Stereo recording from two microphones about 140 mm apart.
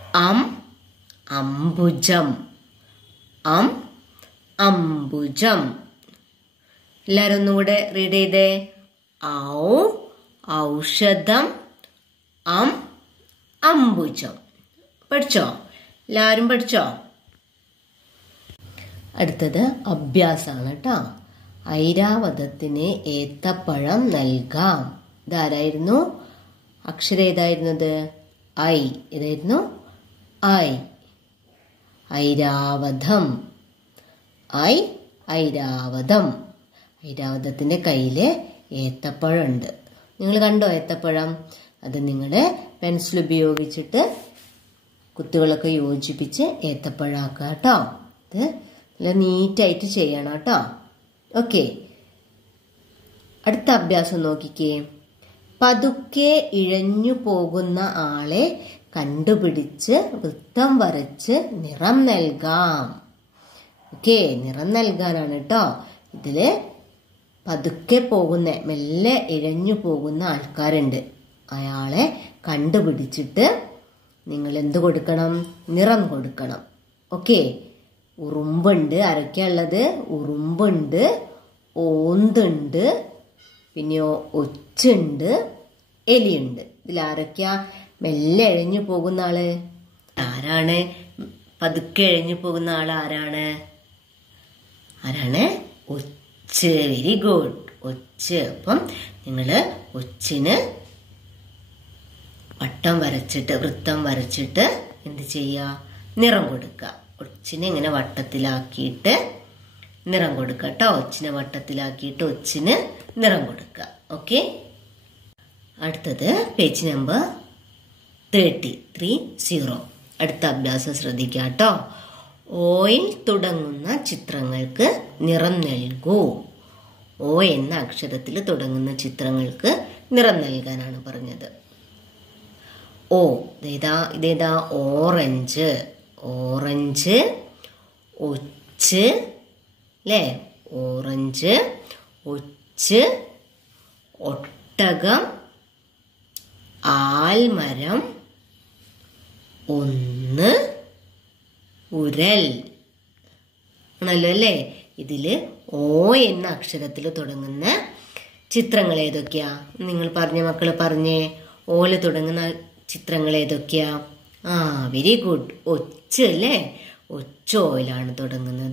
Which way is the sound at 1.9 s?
35° right (ahead or behind).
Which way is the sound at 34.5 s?
35° left (ahead or behind).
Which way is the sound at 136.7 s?
55° right (ahead or behind).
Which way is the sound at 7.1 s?
35° right (ahead or behind).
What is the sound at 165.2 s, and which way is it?
Speech, 20° right (ahead or behind).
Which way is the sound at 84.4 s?
30° left (ahead or behind).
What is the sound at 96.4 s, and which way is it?
A woman's voice, 50° right (ahead or behind).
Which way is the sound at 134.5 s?
20° right (ahead or behind).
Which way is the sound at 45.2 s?
30° left (ahead or behind).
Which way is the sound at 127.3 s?
55° right (ahead or behind).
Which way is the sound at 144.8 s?
55° right (ahead or behind).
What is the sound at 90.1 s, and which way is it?
A woman's voice, 45° right (ahead or behind).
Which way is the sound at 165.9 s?
50° right (ahead or behind).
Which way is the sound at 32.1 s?
35° left (ahead or behind).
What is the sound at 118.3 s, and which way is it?
Speech, 50° right (ahead or behind).